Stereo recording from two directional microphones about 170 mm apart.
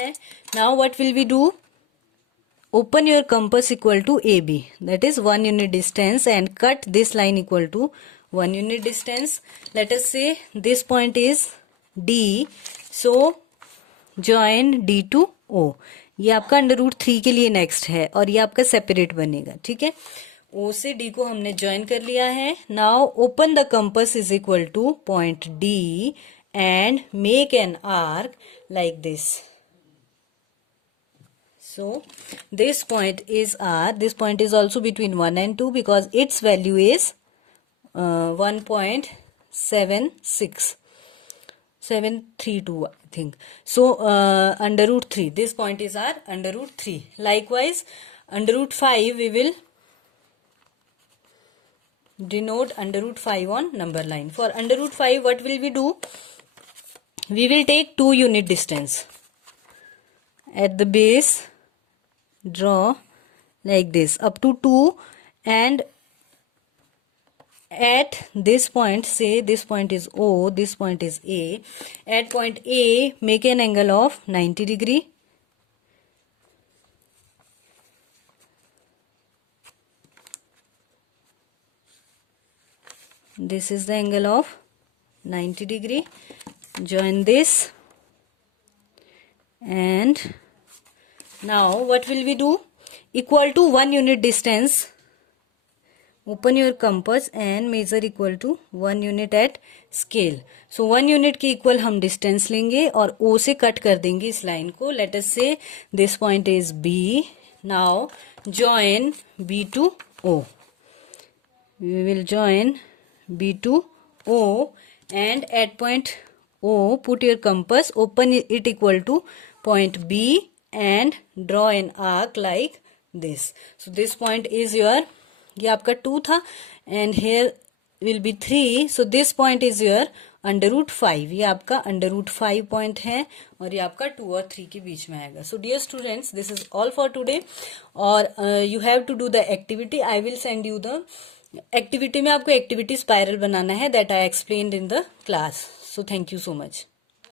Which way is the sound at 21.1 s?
50° left (ahead or behind).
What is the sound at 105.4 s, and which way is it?
Speech, 50° left (ahead or behind).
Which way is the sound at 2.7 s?
50° left (ahead or behind).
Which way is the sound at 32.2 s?
50° left (ahead or behind).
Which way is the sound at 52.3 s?
30° left (ahead or behind).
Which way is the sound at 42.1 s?
40° left (ahead or behind).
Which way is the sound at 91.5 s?
50° left (ahead or behind).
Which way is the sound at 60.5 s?
45° left (ahead or behind).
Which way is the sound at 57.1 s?
40° left (ahead or behind).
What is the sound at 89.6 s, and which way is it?
Speech, 60° left (ahead or behind).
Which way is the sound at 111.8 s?
55° left (ahead or behind).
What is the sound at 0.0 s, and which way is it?
Speech, 50° left (ahead or behind).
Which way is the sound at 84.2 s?
50° left (ahead or behind).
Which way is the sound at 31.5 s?
50° left (ahead or behind).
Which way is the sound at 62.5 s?
50° left (ahead or behind).